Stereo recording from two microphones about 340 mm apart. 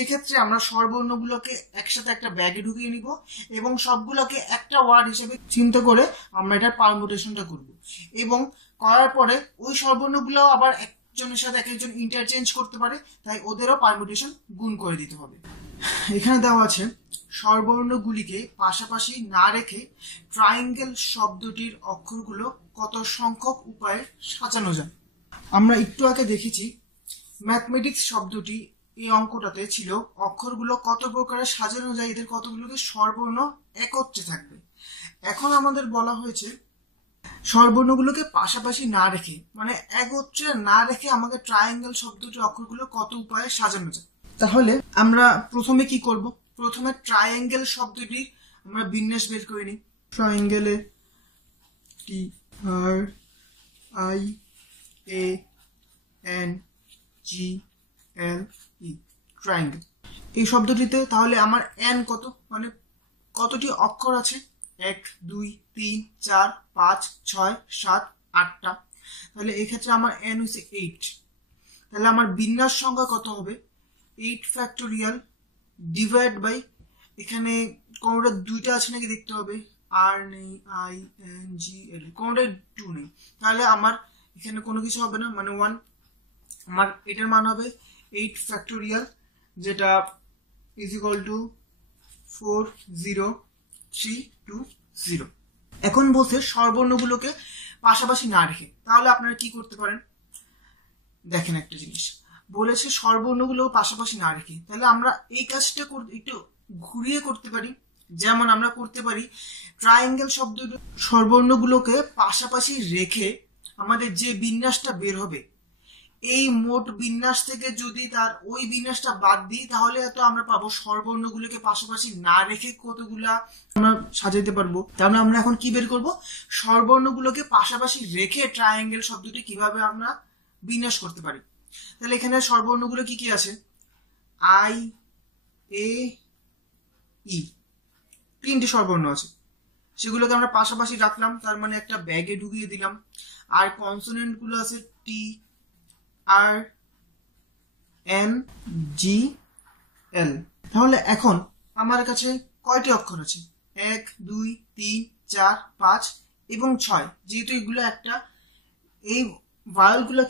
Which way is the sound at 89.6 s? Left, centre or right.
Left.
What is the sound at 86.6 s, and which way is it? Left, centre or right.
A man's voice, centre.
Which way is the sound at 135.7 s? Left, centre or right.
Centre.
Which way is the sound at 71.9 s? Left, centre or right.
Centre.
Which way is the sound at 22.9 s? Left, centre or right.
Centre.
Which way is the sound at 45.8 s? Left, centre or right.
Centre.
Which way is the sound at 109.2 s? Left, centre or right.
Centre.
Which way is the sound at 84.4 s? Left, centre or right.
Centre.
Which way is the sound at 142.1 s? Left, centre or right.
Centre.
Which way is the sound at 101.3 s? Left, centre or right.
Centre.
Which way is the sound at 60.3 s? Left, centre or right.
Centre.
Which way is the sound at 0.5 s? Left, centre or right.
Centre.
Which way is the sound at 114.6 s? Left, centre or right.
Centre.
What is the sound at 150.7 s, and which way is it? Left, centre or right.
A woman's voice, centre.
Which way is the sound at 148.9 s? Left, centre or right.
Centre.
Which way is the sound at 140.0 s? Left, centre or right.
Centre.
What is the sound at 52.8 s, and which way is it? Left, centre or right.
Speech, centre.